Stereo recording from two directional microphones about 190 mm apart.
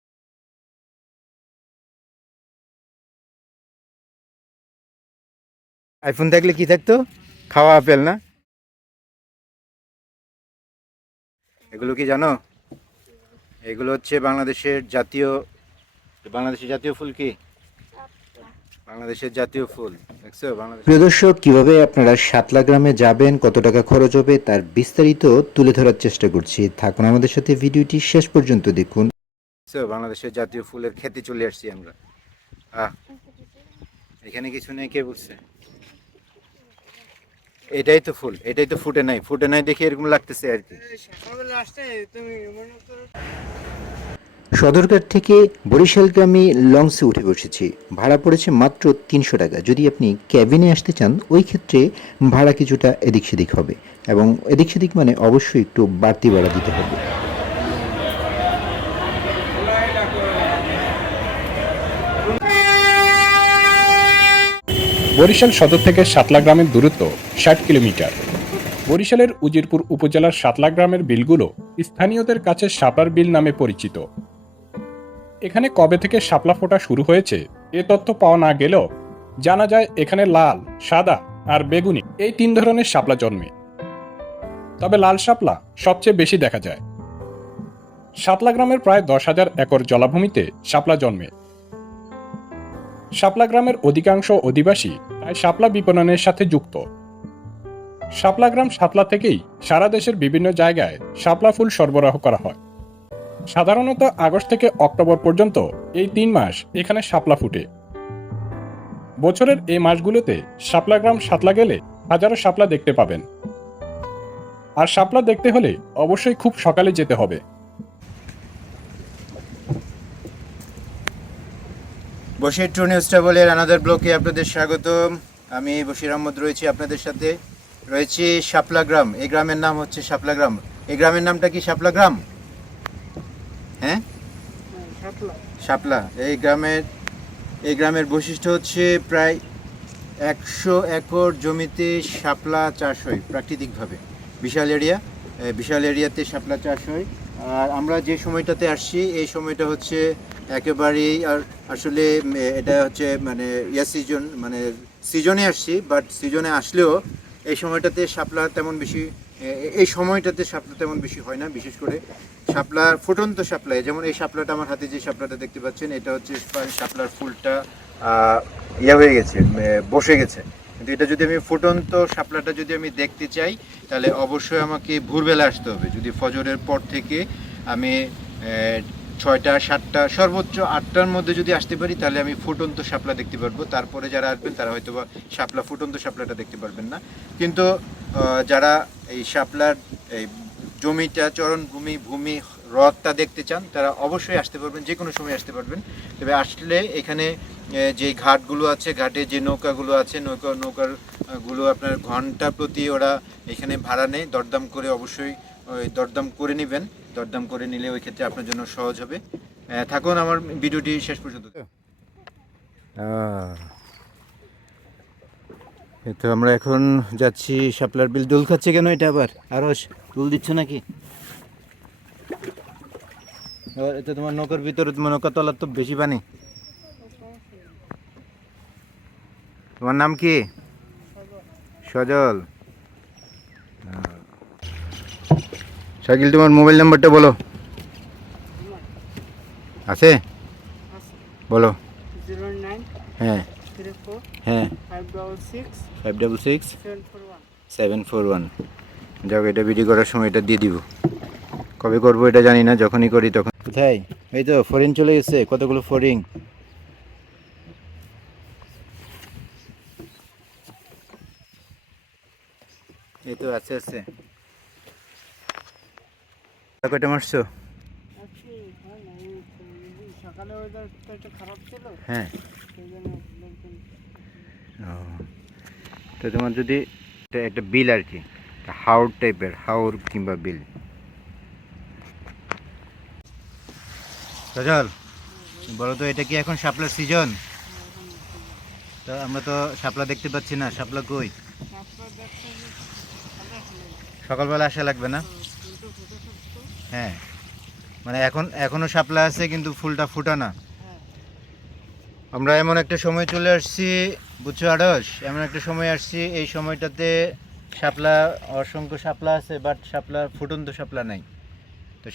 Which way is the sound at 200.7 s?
Centre (ahead or behind).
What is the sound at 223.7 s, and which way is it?
Speech, 40° right (ahead or behind).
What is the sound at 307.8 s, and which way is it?
Speech, 10° right (ahead or behind).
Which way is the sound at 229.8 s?
10° right (ahead or behind).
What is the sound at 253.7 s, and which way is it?
Speech, 35° right (ahead or behind).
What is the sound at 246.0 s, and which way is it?
Speech, 30° right (ahead or behind).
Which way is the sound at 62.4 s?
80° right.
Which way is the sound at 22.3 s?
50° left (ahead or behind).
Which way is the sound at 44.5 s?
55° left (ahead or behind).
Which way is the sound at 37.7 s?
20° left (ahead or behind).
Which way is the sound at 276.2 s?
5° right (ahead or behind).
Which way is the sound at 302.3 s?
10° right (ahead or behind).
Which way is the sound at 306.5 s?
5° left (ahead or behind).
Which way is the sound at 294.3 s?
5° right (ahead or behind).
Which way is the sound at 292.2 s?
30° left (ahead or behind).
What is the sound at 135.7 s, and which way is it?
Speech, centre (ahead or behind).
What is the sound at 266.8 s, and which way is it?
Speech, 15° right (ahead or behind).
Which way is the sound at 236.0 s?
20° right (ahead or behind).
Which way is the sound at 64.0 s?
75° right (ahead or behind).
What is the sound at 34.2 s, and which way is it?
Speech, 15° left (ahead or behind).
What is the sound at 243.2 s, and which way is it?
Speech, 25° right (ahead or behind).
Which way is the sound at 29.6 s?
20° left (ahead or behind).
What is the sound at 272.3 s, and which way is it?
Speech, 90° right.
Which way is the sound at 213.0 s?
20° right (ahead or behind).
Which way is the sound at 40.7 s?
60° left (ahead or behind).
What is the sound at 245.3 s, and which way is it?
Speech, 15° right (ahead or behind).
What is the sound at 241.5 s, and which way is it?
Speech, 25° right (ahead or behind).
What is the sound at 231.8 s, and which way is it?
A man's voice, 5° right (ahead or behind).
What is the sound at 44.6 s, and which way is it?
A man's voice, 55° left (ahead or behind).